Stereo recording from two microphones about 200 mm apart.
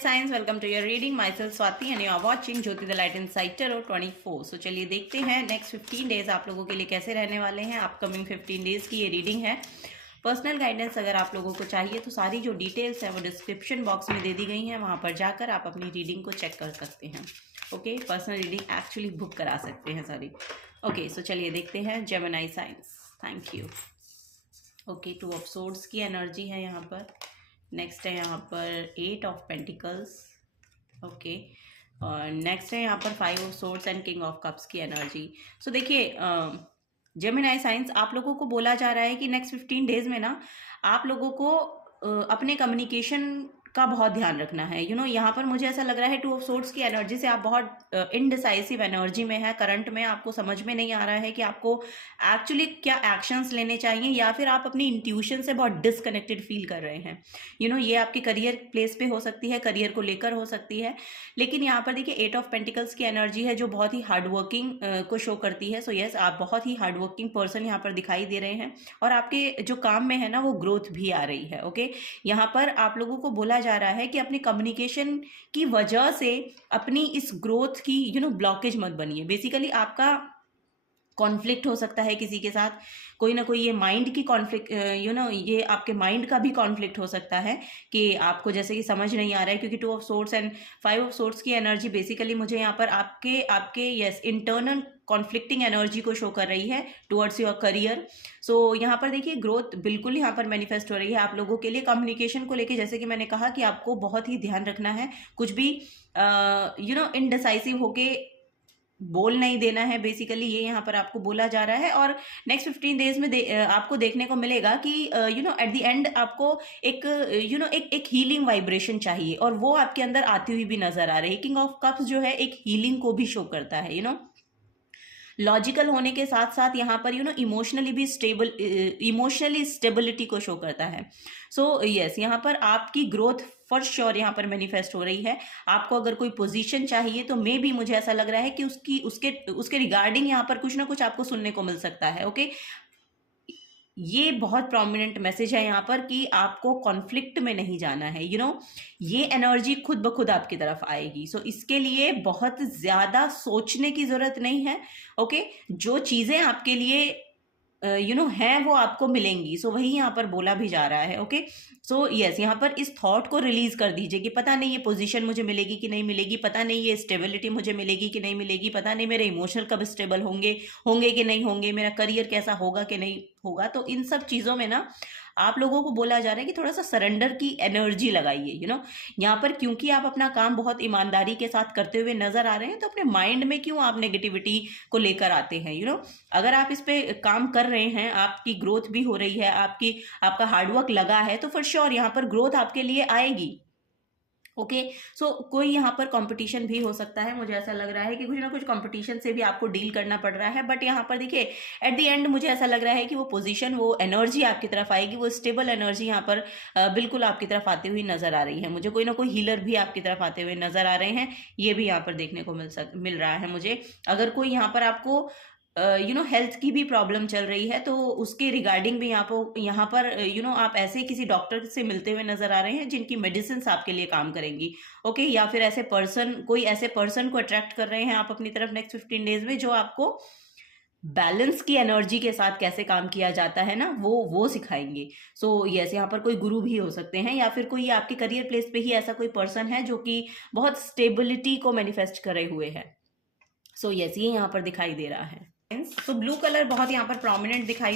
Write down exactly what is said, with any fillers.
Science, welcome to your reading. My self Swati and you are watching Jyoti the light inside tarot twenty four. सो चलिए देखते हैं next fifteen days आप लोगों के लिए कैसे रहने वाले हैं। अपकमिंग फिफ्टीन डेज की ये रीडिंग है। पर्सनल गाइडेंस अगर आप लोगों को चाहिए तो सारी जो डिटेल्स है वो डिस्क्रिप्शन बॉक्स में दे दी गई हैं, वहाँ पर जाकर आप अपनी रीडिंग को चेक कर सकते हैं। Okay, personal reading actually book करा सकते हैं सारी। ओके, सो चलिए देखते हैं Gemini science. Thank you. Okay, two of swords की एनर्जी है यहाँ पर। नेक्स्ट है यहाँ पर एट ऑफ पेंटिकल्स। ओके, और नेक्स्ट है यहाँ पर five of swords and king of cups की एनर्जी। सो देखिए जेमिनी साइंस, आप लोगों को बोला जा रहा है कि नेक्स्ट फिफ्टीन डेज में ना आप लोगों को uh, अपने कम्युनिकेशन का बहुत ध्यान रखना है। यू नो यहाँ पर मुझे ऐसा लग रहा है टू ऑफ सोर्ड्स की एनर्जी से आप बहुत इनडिसाइसिव एनर्जी में है करंट में। आपको समझ में नहीं आ रहा है कि आपको एक्चुअली क्या एक्शंस लेने चाहिए, या फिर आप अपनी इंट्यूशन से बहुत डिसकनेक्टेड फील कर रहे हैं। यू नो ये आपके करियर प्लेस पे हो सकती है, करियर को लेकर हो सकती है। लेकिन यहाँ पर देखिए एट ऑफ पेंटिकल्स की एनर्जी है जो बहुत ही हार्डवर्किंग को शो करती है। सो येस, आप बहुत ही हार्डवर्किंग पर्सन यहाँ पर दिखाई दे रहे हैं, और आपके जो काम में है ना वो ग्रोथ भी आ रही है। ओके, यहाँ पर आप लोगों को बोला जा रहा है कि अपने कम्युनिकेशन की वजह से अपनी इस ग्रोथ की यू नो ब्लॉकेज मत बनिए। बेसिकली आपका कॉन्फ्लिक्ट हो सकता है किसी के साथ, कोई ना कोई ये माइंड की कॉन्फ्लिक्ट, यू नो ये आपके माइंड का भी कॉन्फ्लिक्ट हो सकता है कि आपको जैसे कि समझ नहीं आ रहा है, क्योंकि two of swords and five of swords की एनर्जी बेसिकली मुझे यहाँ पर आपके आपके यस इंटरनल कॉन्फ्लिक्टिंग एनर्जी को शो कर रही है टुवर्ड्स योर करियर। सो यहाँ पर देखिए ग्रोथ बिल्कुल यहाँ पर मैनिफेस्ट हो रही है आप लोगों के लिए। कम्युनिकेशन को लेके जैसे कि मैंने कहा कि आपको बहुत ही ध्यान रखना है, कुछ भी यू नो इनडिसाइसिव होके बोल नहीं देना है। बेसिकली ये यहाँ पर आपको बोला जा रहा है, और नेक्स्ट फिफ्टीन डेज में दे, आपको देखने को मिलेगा कि you know at the end आपको एक यू नो एक एक हीलिंग वाइब्रेशन चाहिए, और वो आपके अंदर आती हुई भी नजर आ रही है। किंग ऑफ कप्स जो है एक हीलिंग को भी शो करता है। यू नो लॉजिकल होने के साथ साथ यहाँ पर यू नो इमोशनली भी स्टेबल इमोशनली स्टेबिलिटी को शो करता है। सो यस, यहाँ पर आपकी ग्रोथ फॉर श्योर यहाँ पर मैनिफेस्ट हो रही है। आपको अगर कोई पोजीशन चाहिए तो मे भी मुझे ऐसा लग रहा है कि उसकी उसके उसके रिगार्डिंग यहाँ पर कुछ ना कुछ आपको सुनने को मिल सकता है। ओके, ये बहुत प्रोमिनेंट मैसेज है यहाँ पर कि आपको कॉन्फ्लिक्ट में नहीं जाना है। यू you नो know, ये एनर्जी खुद ब खुद आपकी तरफ आएगी। सो so, इसके लिए बहुत ज़्यादा सोचने की ज़रूरत नहीं है। Okay okay? जो चीज़ें आपके लिए यू नो है वो आपको मिलेंगी। सो so, वही यहाँ पर बोला भी जा रहा है। ओके, सो यस, यहाँ पर इस थॉट को रिलीज कर दीजिए कि पता नहीं ये पोजीशन मुझे मिलेगी कि नहीं मिलेगी, पता नहीं ये स्टेबिलिटी मुझे मिलेगी कि नहीं मिलेगी, पता नहीं मेरे इमोशनल कब स्टेबल होंगे होंगे कि नहीं होंगे, मेरा करियर कैसा होगा कि नहीं होगा। तो इन सब चीज़ों में ना आप लोगों को बोला जा रहा है कि थोड़ा सा सरेंडर की एनर्जी लगाइए। यू नो यहाँ पर क्योंकि आप अपना काम बहुत ईमानदारी के साथ करते हुए नजर आ रहे हैं, तो अपने माइंड में क्यों आप नेगेटिविटी को लेकर आते हैं। यू नो अगर आप इस पे काम कर रहे हैं, आपकी ग्रोथ भी हो रही है, आपकी आपका हार्डवर्क लगा है, तो फॉर श्योर यहाँ पर ग्रोथ आपके लिए आएगी। ओके, सो कोई यहाँ पर कंपटीशन भी हो सकता है। मुझे ऐसा लग रहा है कि कुछ ना कुछ कंपटीशन से भी आपको डील करना पड़ रहा है, बट यहाँ पर देखिए एट द एंड मुझे ऐसा लग रहा है कि वो पोजीशन, वो एनर्जी आपकी तरफ आएगी, वो स्टेबल एनर्जी यहाँ पर बिल्कुल आपकी तरफ आती हुई नजर आ रही है। मुझे कोई ना कोई हीलर भी आपकी तरफ आते हुए नजर आ रहे हैं, ये भी यहाँ पर देखने को मिल सक मिल रहा है मुझे। अगर कोई यहाँ पर आपको यू नो हेल्थ की भी प्रॉब्लम चल रही है तो उसके रिगार्डिंग भी यहाँ पर यहाँ पर यू नो आप ऐसे किसी डॉक्टर से मिलते हुए नजर आ रहे हैं जिनकी मेडिसिन आपके लिए काम करेंगी। ओके, या फिर ऐसे पर्सन, कोई ऐसे पर्सन को अट्रैक्ट कर रहे हैं आप अपनी तरफ नेक्स्ट फिफ्टीन डेज में, जो आपको बैलेंस की एनर्जी के साथ कैसे काम किया जाता है ना वो वो सिखाएंगे। सो so, यस, यहाँ पर कोई गुरु भी हो सकते हैं, या फिर कोई आपके करियर प्लेस पे ही ऐसा कोई पर्सन है जो कि बहुत स्टेबिलिटी को मैनिफेस्ट करे हुए है। सो so, यस, ये यहाँ पर दिखाई दे रहा है। तो ब्लू कलर बहुत यहाँ पर प्रोमिनेंट दिखाई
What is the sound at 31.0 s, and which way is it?
Speech, 45° right (ahead or behind).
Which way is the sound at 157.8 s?
45° right (ahead or behind).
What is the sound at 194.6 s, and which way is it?
A woman's voice, 45° right (ahead or behind).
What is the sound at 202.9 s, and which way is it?
A woman's voice, 45° right (ahead or behind).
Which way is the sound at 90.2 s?
45° right (ahead or behind).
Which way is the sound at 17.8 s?
45° right (ahead or behind).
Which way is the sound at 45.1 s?
45° right (ahead or behind).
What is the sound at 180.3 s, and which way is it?
A woman's voice, 40° right (ahead or behind).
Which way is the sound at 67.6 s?
45° right (ahead or behind).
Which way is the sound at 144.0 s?
45° right (ahead or behind).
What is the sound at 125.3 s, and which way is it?
Speech, 45° right (ahead or behind).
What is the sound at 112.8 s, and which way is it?
Speech, 45° right (ahead or behind).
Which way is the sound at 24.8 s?
50° right (ahead or behind).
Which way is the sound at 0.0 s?
45° right (ahead or behind).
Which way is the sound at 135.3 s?
45° right (ahead or behind).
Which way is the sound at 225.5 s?
45° right (ahead or behind).